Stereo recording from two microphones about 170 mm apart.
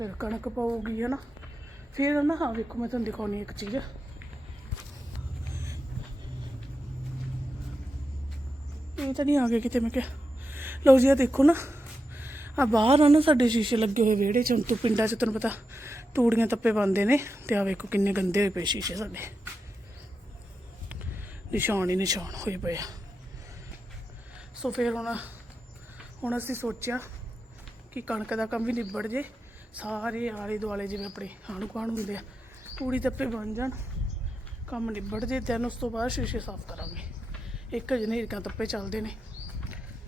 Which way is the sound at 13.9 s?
50° right (ahead or behind).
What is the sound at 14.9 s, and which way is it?
A woman's voice, 10° right (ahead or behind).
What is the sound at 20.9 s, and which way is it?
Speech, 10° right (ahead or behind).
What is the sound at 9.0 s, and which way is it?
A woman's voice, 25° right (ahead or behind).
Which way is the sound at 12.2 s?
15° right (ahead or behind).